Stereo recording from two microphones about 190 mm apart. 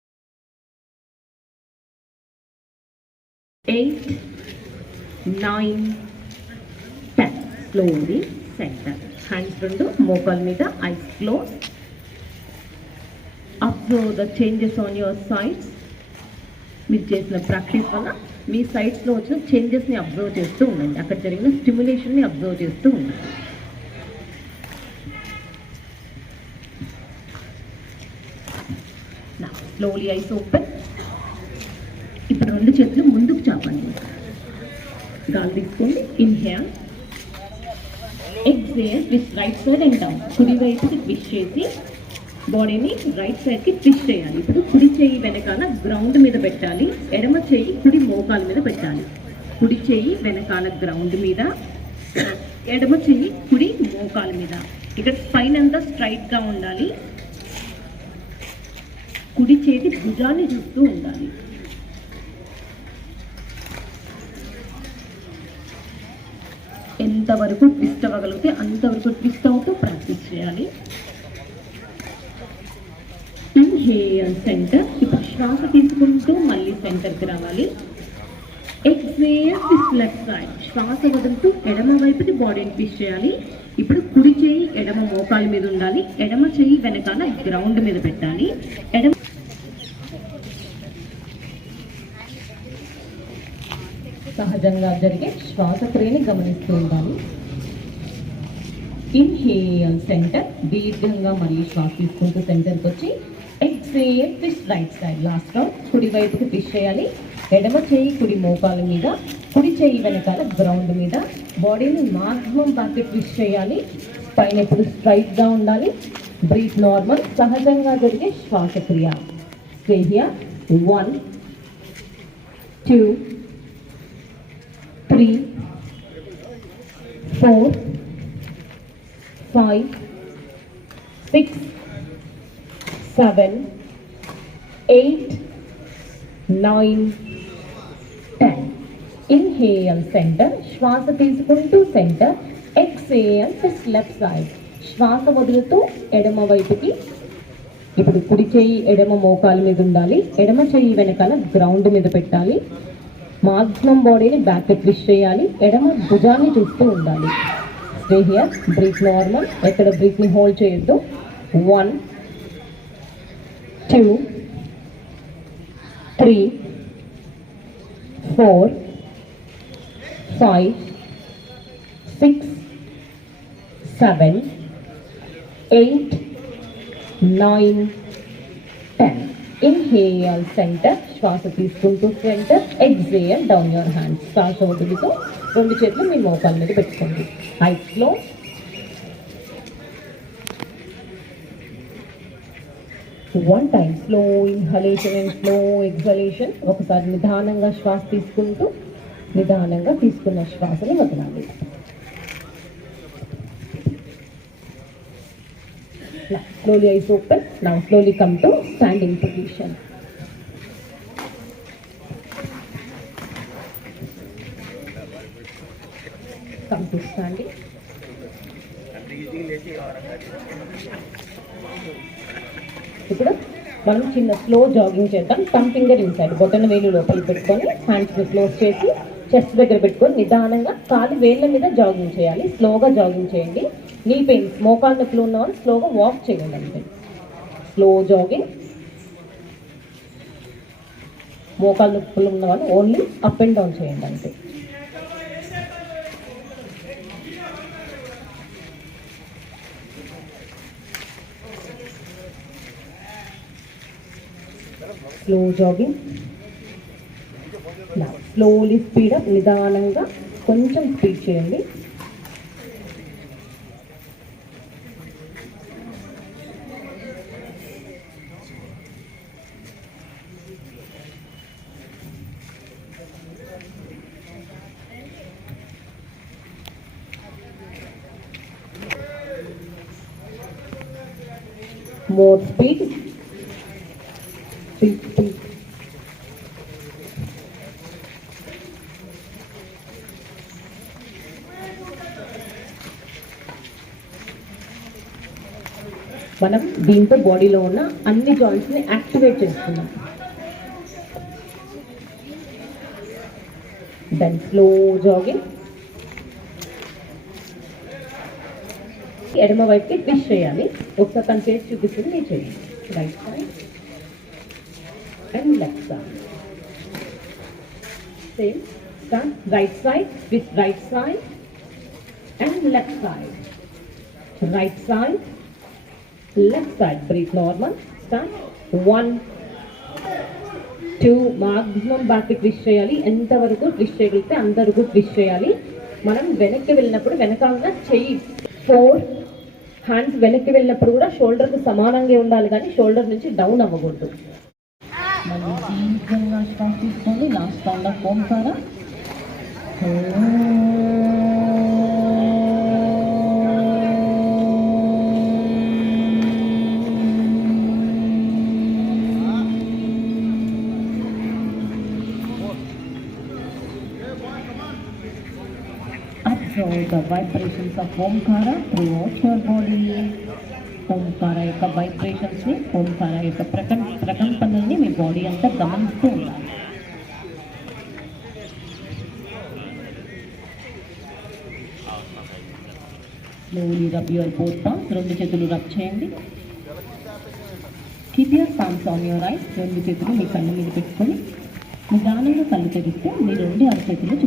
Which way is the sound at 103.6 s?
60° left (ahead or behind).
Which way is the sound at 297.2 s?
60° left (ahead or behind).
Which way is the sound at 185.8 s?
60° left (ahead or behind).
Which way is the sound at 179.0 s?
60° left (ahead or behind).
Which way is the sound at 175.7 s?
65° left (ahead or behind).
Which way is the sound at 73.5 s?
65° left (ahead or behind).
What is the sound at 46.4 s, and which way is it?
A woman's voice, 60° left (ahead or behind).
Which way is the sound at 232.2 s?
25° left (ahead or behind).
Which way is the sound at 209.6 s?
60° left (ahead or behind).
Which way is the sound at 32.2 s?
50° left (ahead or behind).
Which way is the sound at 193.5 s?
45° left (ahead or behind).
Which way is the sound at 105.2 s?
50° left (ahead or behind).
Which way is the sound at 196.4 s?
35° left (ahead or behind).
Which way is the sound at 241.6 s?
25° left (ahead or behind).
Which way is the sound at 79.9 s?
60° left (ahead or behind).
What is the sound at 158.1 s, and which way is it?
A woman's voice, 55° left (ahead or behind).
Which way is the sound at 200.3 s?
35° left (ahead or behind).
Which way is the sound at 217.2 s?
55° left (ahead or behind).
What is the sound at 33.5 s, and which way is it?
A woman's voice, 65° left (ahead or behind).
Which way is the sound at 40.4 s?
35° left (ahead or behind).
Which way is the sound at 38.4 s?
25° left (ahead or behind).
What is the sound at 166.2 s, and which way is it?
A woman's voice, 40° left (ahead or behind).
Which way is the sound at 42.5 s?
40° left (ahead or behind).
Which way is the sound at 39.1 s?
25° left (ahead or behind).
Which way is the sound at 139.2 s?
55° left (ahead or behind).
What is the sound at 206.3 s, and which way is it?
A woman's voice, 45° left (ahead or behind).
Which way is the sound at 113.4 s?
50° left (ahead or behind).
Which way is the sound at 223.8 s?
35° left (ahead or behind).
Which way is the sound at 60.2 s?
35° left (ahead or behind).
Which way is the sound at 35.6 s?
60° left (ahead or behind).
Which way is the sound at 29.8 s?
5° left (ahead or behind).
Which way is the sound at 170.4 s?
55° left (ahead or behind).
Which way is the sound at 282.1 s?
20° left (ahead or behind).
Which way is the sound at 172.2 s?
60° left (ahead or behind).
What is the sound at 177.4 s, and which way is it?
Speech, 65° left (ahead or behind).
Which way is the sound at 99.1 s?
65° left (ahead or behind).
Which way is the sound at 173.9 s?
60° left (ahead or behind).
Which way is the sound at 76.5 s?
35° left (ahead or behind).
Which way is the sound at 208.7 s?
55° left (ahead or behind).